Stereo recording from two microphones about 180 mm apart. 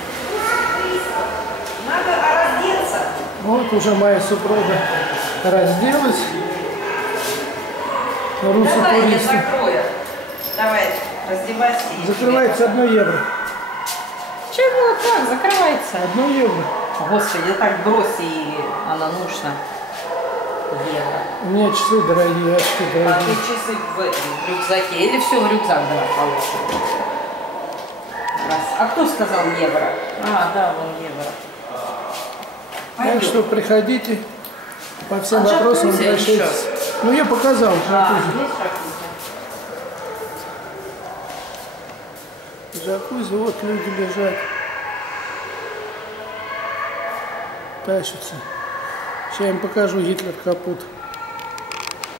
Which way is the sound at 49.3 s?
5° left (ahead or behind).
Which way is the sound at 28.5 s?
10° left (ahead or behind).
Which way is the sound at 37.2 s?
25° left (ahead or behind).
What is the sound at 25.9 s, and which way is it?
Speech, 15° left (ahead or behind).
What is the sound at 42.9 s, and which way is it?
Speech, 20° left (ahead or behind).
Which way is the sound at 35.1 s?
15° left (ahead or behind).